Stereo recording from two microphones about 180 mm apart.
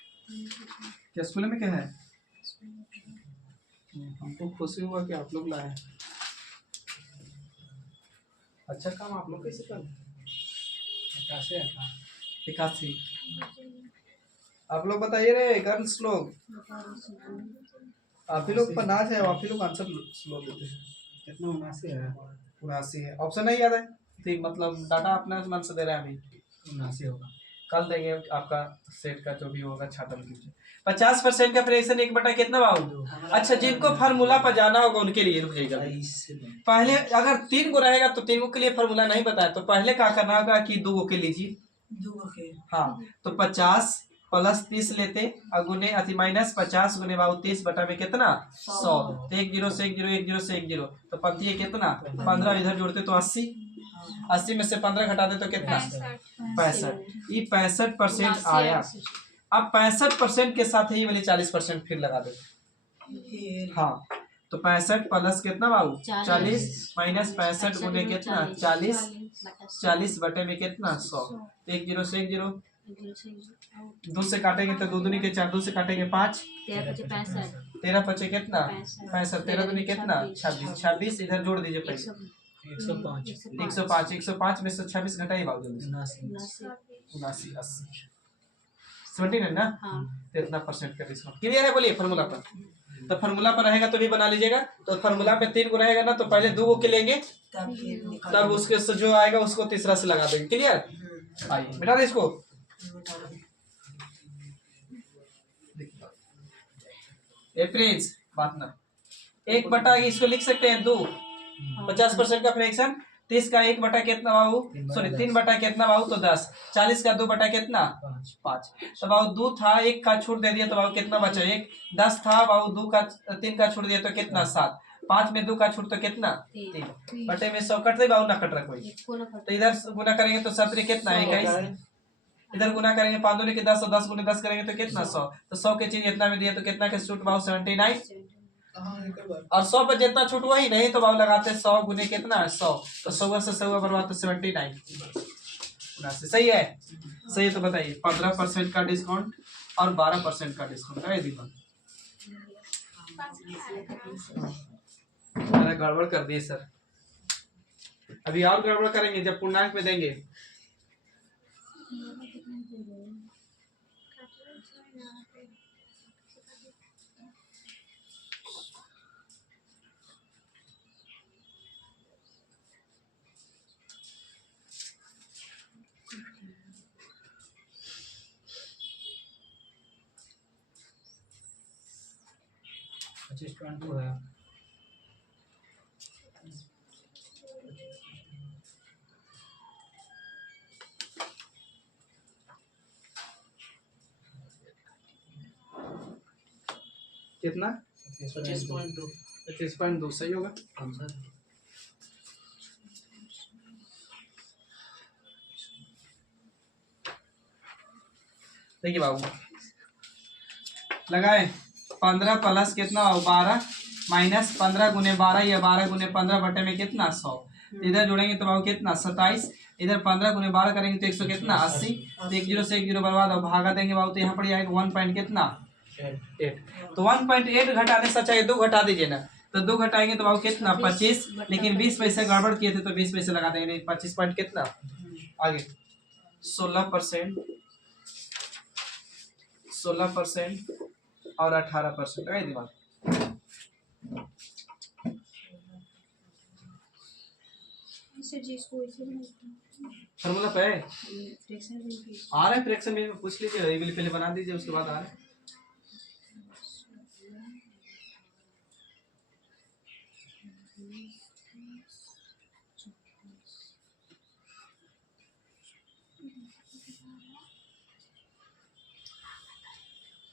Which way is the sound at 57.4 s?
20° left (ahead or behind).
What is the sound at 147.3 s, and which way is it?
Speech, 5° left (ahead or behind).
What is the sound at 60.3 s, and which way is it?
Speech, 15° left (ahead or behind).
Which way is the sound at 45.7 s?
20° left (ahead or behind).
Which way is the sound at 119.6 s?
15° left (ahead or behind).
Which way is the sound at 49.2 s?
20° left (ahead or behind).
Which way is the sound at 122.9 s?
15° left (ahead or behind).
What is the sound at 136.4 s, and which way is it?
Speech, 15° left (ahead or behind).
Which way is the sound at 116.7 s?
20° left (ahead or behind).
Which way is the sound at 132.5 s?
20° left (ahead or behind).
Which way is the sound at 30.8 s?
20° left (ahead or behind).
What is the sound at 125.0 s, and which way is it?
A man's voice, 20° left (ahead or behind).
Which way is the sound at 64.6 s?
15° left (ahead or behind).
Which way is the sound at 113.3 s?
20° left (ahead or behind).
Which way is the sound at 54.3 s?
25° left (ahead or behind).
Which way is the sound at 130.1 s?
20° left (ahead or behind).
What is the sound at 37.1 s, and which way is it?
Speech, 25° left (ahead or behind).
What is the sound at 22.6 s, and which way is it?
Speech, 20° left (ahead or behind).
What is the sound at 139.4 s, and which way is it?
Speech, 25° left (ahead or behind).